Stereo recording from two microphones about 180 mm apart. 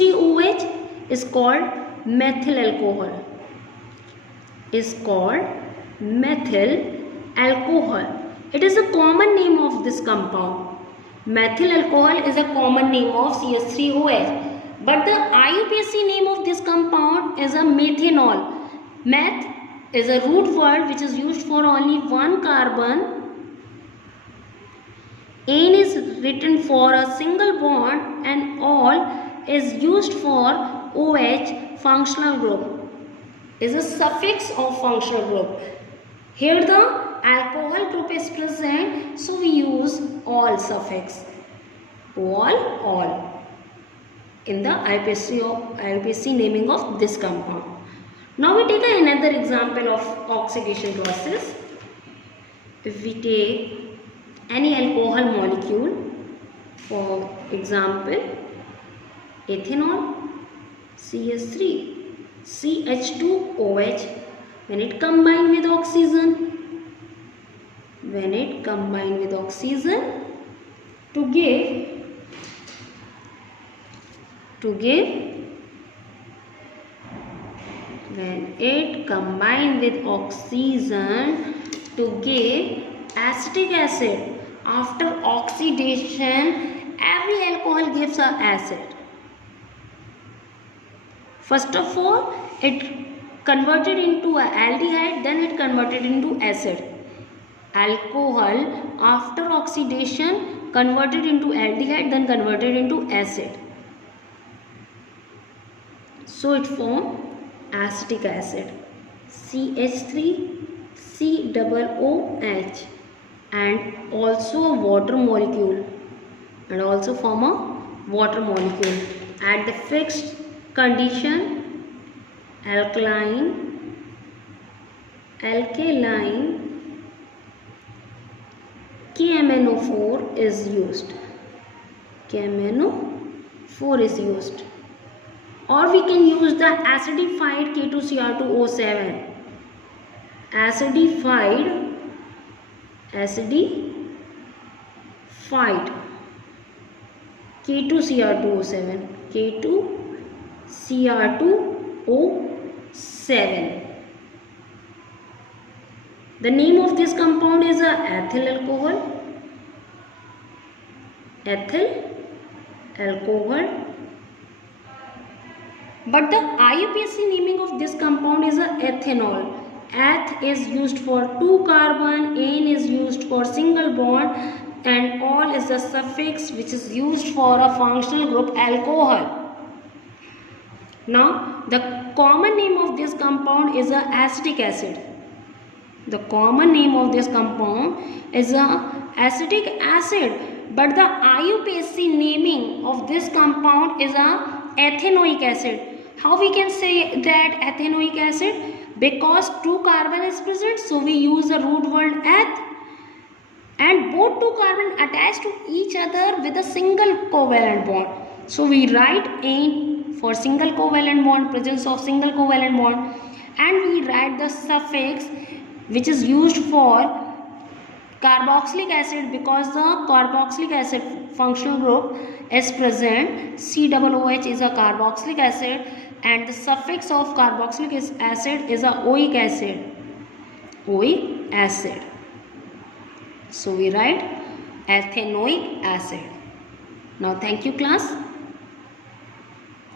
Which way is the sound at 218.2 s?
55° left (ahead or behind).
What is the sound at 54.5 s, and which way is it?
A woman's voice, 90° left.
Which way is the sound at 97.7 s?
65° left (ahead or behind).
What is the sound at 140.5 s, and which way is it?
A woman's voice, 90° left.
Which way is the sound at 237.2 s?
60° left (ahead or behind).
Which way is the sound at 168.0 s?
60° left (ahead or behind).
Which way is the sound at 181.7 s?
60° left (ahead or behind).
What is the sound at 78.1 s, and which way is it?
A woman's voice, 75° left (ahead or behind).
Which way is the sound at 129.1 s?
90° left.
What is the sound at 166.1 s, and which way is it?
A woman's voice, 50° left (ahead or behind).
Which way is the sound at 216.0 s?
55° left (ahead or behind).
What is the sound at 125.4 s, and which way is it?
A woman's voice, 90° left.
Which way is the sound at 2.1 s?
90° left.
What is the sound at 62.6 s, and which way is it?
A woman's voice, 90° left.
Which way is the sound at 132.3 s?
90° left.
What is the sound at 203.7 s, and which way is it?
A woman's voice, 60° left (ahead or behind).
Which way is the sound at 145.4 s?
90° left.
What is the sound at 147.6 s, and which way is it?
A woman's voice, 90° left.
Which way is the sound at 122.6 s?
85° left.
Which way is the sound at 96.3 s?
65° left (ahead or behind).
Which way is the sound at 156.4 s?
85° left.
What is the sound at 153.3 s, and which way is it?
A woman's voice, 90° left.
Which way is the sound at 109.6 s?
90° left.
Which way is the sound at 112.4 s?
90° left.